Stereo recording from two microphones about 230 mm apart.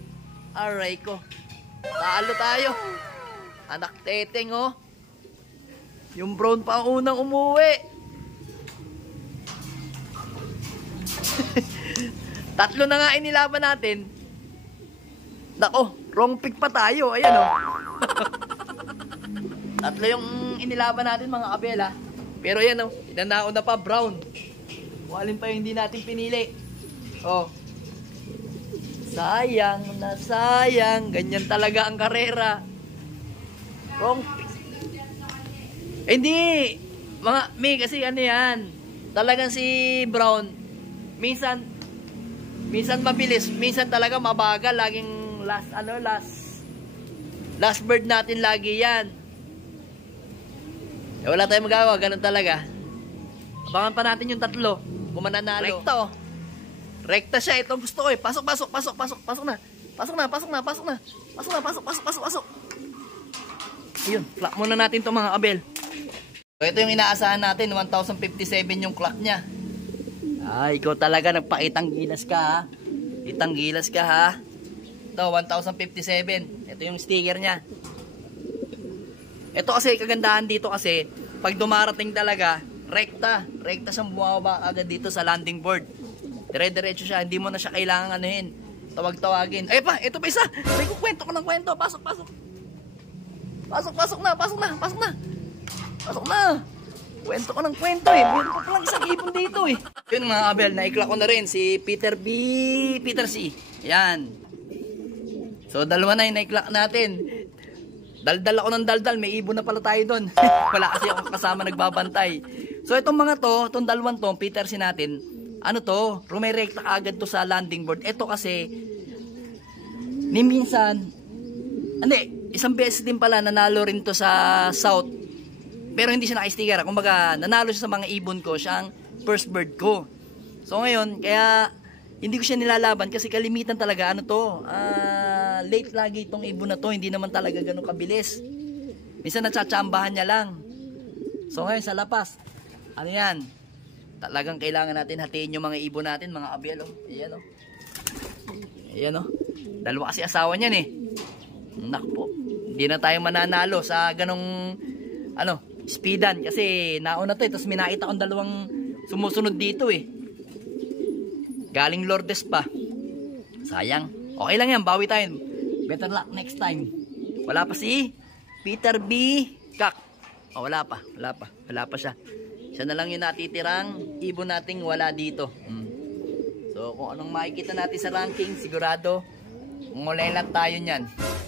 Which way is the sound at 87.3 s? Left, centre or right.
Centre.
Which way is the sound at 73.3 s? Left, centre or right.
Centre.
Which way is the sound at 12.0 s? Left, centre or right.
Centre.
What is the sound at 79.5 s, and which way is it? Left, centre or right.
Speech, centre.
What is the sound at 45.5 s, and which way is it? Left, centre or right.
A man's voice, centre.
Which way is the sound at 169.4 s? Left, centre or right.
Centre.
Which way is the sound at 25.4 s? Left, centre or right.
Centre.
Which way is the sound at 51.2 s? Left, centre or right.
Centre.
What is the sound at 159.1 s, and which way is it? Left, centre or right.
A man's voice, centre.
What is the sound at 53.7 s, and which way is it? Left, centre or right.
A man's voice, centre.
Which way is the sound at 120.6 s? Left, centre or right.
Right.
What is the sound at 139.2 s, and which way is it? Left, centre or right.
Speech, centre.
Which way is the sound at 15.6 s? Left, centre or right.
Centre.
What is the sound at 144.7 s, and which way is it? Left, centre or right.
Speech, left.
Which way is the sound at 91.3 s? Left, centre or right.
Right.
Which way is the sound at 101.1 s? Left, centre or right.
Centre.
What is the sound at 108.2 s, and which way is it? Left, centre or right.
A man's voice, centre.